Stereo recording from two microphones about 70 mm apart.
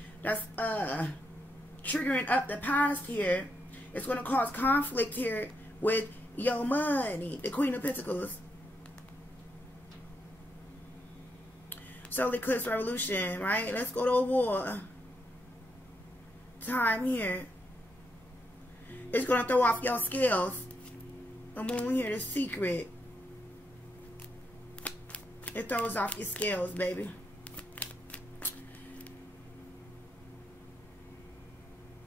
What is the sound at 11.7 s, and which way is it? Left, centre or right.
Speech, left.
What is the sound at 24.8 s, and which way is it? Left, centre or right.
Camera, centre.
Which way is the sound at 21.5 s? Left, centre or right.
Left.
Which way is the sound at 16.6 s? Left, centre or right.
Left.